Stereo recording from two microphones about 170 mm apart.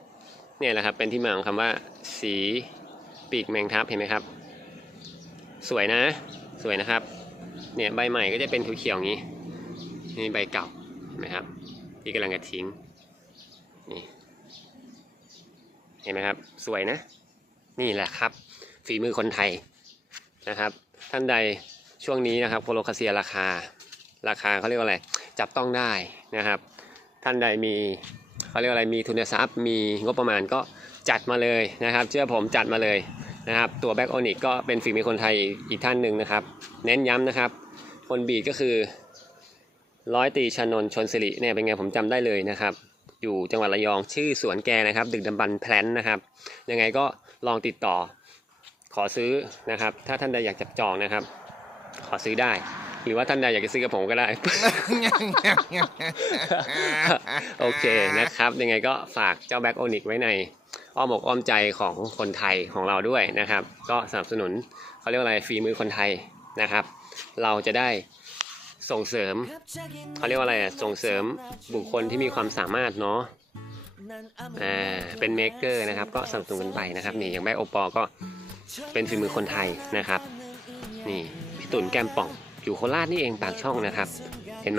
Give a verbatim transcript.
เนี่ยแหละครับเป็นที่มาของคำว่าสีปีกแมงทับเห็นไหมครับสวยนะสวยนะครับเนี่ยใบใหม่ก็จะเป็นเขียวๆอย่างนี้นี่ใบเก่าเห็นไหมครับที่กำลังจะทิ้งนี่เห็นไหมครับสวยนะนี่แหละครับฝีมือคนไทยนะครับท่านใดช่วงนี้นะครับโคโลคาเซียราคาราคาเขาเรียกว่าอะไรจับต้องได้นะครับท่านใดมีเขาเรียกอะไรมีทุนทรัพย์มีงบประมาณก็จัดมาเลยนะครับเชื่อผมจัดมาเลยนะครับตัวแบ็กโอนิกก็เป็นฝีมือคนไทยอีกท่านหนึ่งนะครับเน้นย้ำนะครับคนบีดก็คือร้อยตรีชนนท์ชนสิริเนี่ยเป็นไงผมจำได้เลยนะครับอยู่จังหวัดระยองชื่อสวนแกนะครับดึกดำบรรพ์แพลนนะครับยังไงก็ลองติดต่อขอซื้อนะครับถ้าท่านใดอยากจับจองนะครับขอซื้อได้หรือว่าท่านใดอยากจะซื้อกับผมก็ได้ โอเคนะครับยังไงก็ฝากเจ้าแบ็กโอนิกไว้ในอ้อมอกอ้อมใจของคนไทยของเราด้วยนะครับก็สนับสนุนเขาเรียกว่าอะไรฝีมือคนไทยนะครับเราจะได้ส่งเสริมเขาเรียกว่าอะไรส่งเสริมบุคคลที่มีความสามารถเนาะอ่าเป็นเมคเกอร์นะครับก็สนับสนุนกันไปนะครับนี่อย่างแบ็กโอปอก็เป็นฝีมือคนไทยนะครับนี่พี่ตุ่นแก้มป่องอยู่โคราชนี่เองปากช่องนะครับเห็นไหม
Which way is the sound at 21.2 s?
Centre (ahead or behind).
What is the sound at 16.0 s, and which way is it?
Speech, 5° right (ahead or behind).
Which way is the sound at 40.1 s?
5° right (ahead or behind).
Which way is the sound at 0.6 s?
Centre (ahead or behind).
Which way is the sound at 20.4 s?
10° left (ahead or behind).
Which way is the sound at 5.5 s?
5° right (ahead or behind).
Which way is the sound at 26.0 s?
10° right (ahead or behind).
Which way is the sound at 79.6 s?
15° right (ahead or behind).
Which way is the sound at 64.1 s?
5° right (ahead or behind).